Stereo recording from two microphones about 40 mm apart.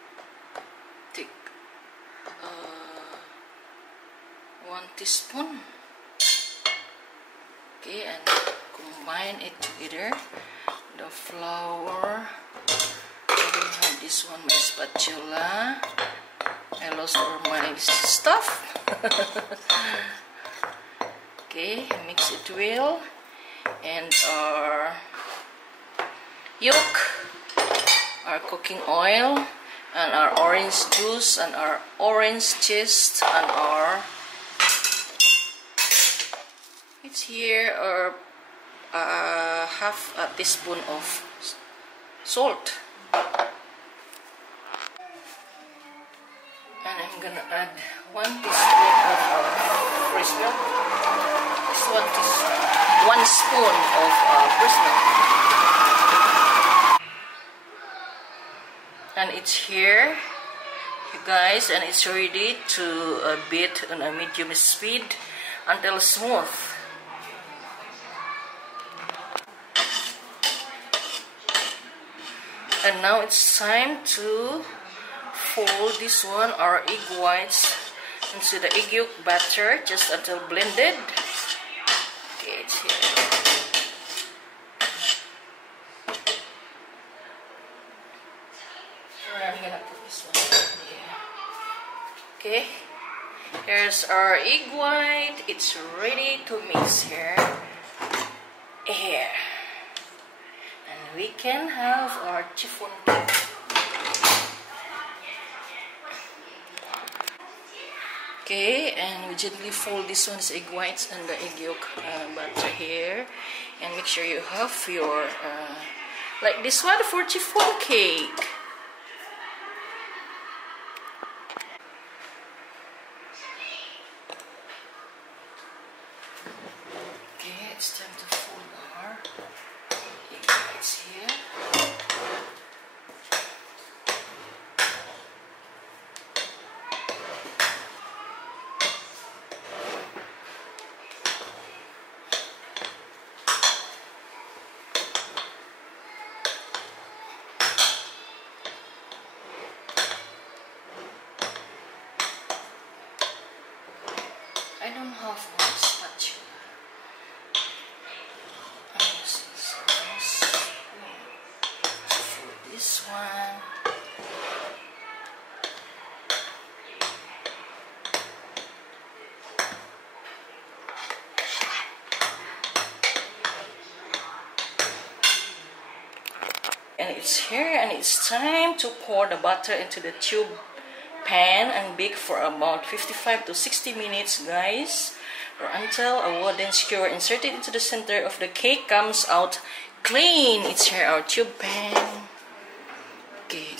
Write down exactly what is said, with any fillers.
take uh, one teaspoon. Okay, and combine it together. The flour. I have this one, my spatula. I lost all my stuff. Okay, mix it well, and our yolk, our cooking oil, and our orange juice, and our orange zest, and our it's here or uh, half a teaspoon of salt, and I'm gonna add one teaspoon of our fresh milk. This one is one spoon of uh, fresh milk, and it's here, you guys, and it's ready to uh, beat on a medium speed until smooth. And now it's time to fold this one, our egg whites, into the egg yolk batter just until blended. Okay, it's here. Alright, I'm gonna put this one here. Okay, here's our egg white. It's ready to mix here. Here. We can have our chiffon cake. Okay, and we gently fold this one's egg whites and the egg yolk uh, butter here, and make sure you have your uh, like this one for chiffon cake. Okay, it's time to fold our here. I don't have one spatula. This one. And it's here, and it's time to pour the butter into the tube pan and bake for about fifty-five to sixty minutes, guys, or until a wooden skewer inserted into the center of the cake comes out clean. It's here, our tube pan. Okay.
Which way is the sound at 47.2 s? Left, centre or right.
Left.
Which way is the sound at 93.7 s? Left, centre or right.
Right.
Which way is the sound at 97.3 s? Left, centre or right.
Left.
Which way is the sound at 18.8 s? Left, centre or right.
Centre.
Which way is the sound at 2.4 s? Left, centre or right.
Centre.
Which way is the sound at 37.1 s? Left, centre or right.
Centre.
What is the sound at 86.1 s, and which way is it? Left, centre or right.
Tick-tock, centre.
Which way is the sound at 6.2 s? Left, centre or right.
Centre.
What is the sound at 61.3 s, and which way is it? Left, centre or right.
Speech, centre.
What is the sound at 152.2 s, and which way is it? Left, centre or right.
Cutlery, centre.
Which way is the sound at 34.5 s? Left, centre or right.
Centre.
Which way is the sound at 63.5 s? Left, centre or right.
Right.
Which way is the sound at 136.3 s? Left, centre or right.
Centre.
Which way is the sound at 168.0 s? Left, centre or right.
Centre.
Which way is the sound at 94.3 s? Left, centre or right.
Right.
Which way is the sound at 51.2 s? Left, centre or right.
Centre.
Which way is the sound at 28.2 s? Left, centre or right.
Centre.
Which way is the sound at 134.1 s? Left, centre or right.
Centre.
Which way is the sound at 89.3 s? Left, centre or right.
Left.